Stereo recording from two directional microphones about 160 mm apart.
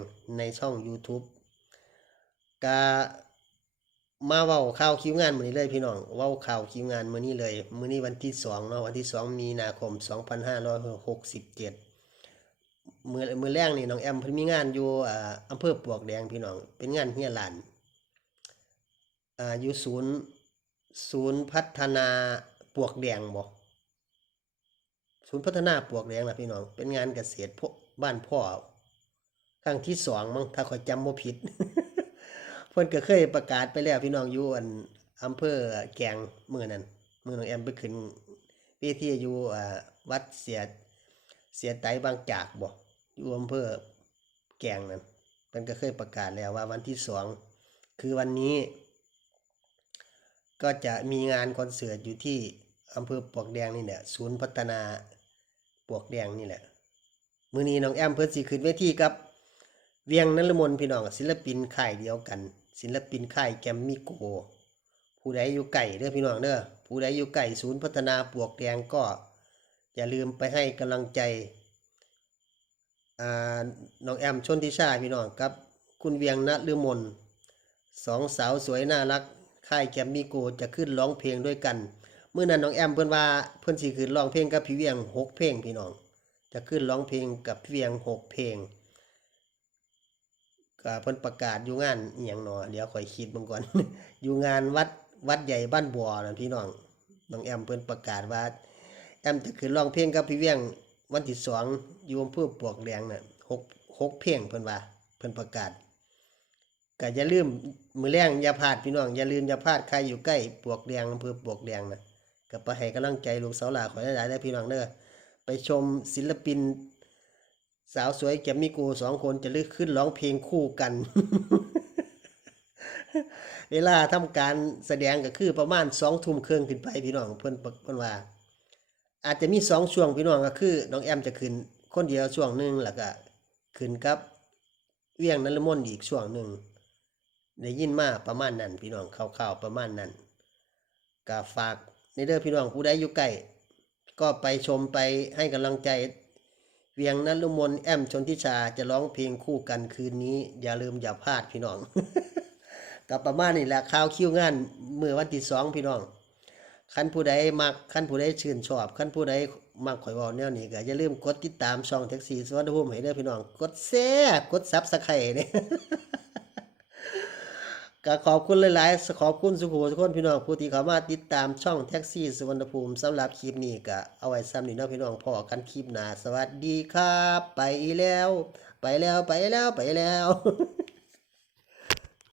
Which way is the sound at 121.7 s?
20° left (ahead or behind).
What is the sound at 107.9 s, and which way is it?
A man's voice, 30° left (ahead or behind).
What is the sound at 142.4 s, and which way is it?
Speech, 35° left (ahead or behind).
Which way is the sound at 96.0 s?
30° left (ahead or behind).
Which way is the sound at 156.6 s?
30° left (ahead or behind).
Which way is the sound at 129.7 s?
30° left (ahead or behind).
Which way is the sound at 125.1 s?
35° left (ahead or behind).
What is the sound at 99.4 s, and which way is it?
A man's voice, 30° left (ahead or behind).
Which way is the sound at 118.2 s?
30° left (ahead or behind).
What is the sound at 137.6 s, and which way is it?
Speech, 30° left (ahead or behind).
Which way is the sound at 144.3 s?
30° left (ahead or behind).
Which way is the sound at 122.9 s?
25° left (ahead or behind).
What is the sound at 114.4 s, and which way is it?
Speech, 35° left (ahead or behind).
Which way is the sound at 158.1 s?
30° left (ahead or behind).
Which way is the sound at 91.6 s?
35° left (ahead or behind).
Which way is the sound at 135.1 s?
30° left (ahead or behind).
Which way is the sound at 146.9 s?
30° left (ahead or behind).